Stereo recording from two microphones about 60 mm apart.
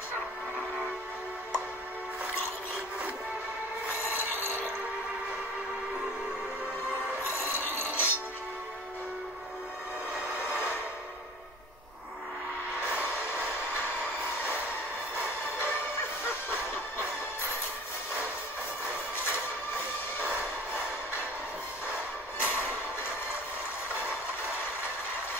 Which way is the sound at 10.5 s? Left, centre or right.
Right.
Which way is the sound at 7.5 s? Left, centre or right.
Left.